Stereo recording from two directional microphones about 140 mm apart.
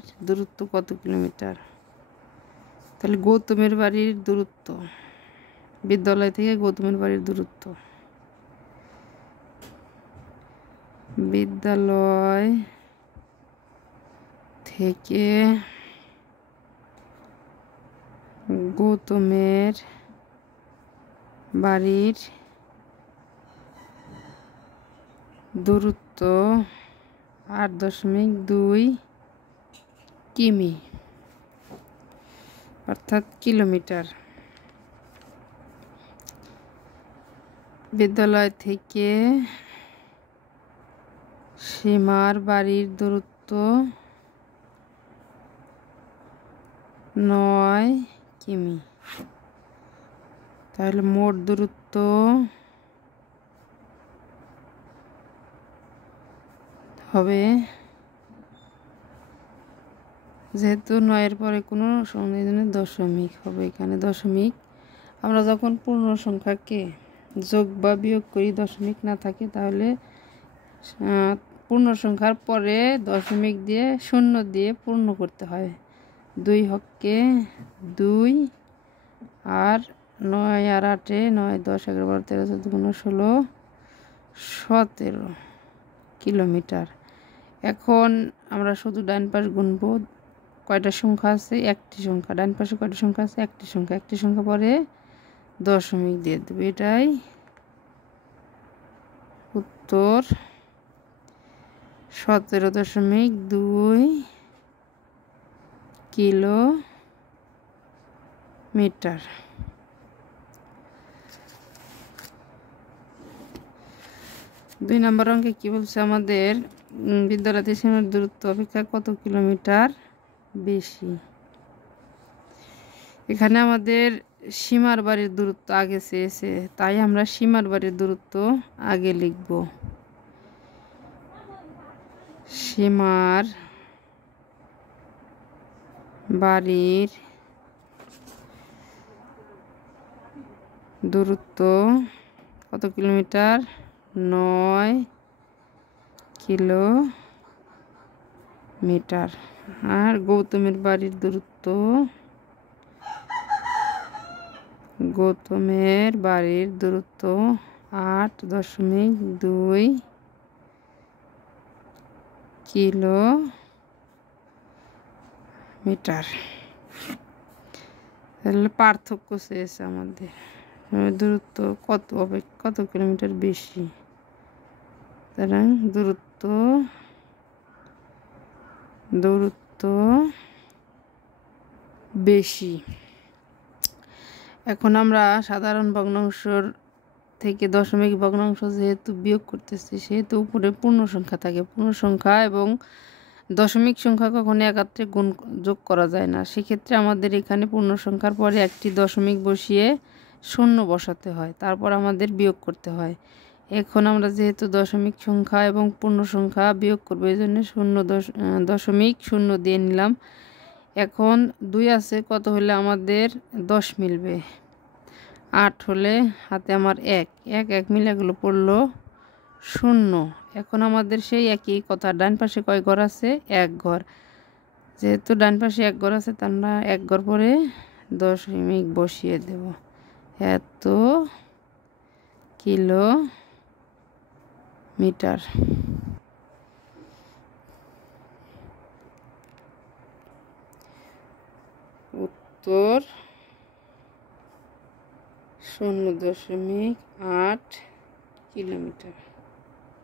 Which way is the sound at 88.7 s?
90° left.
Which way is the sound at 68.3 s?
65° left (ahead or behind).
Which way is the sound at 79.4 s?
90° left.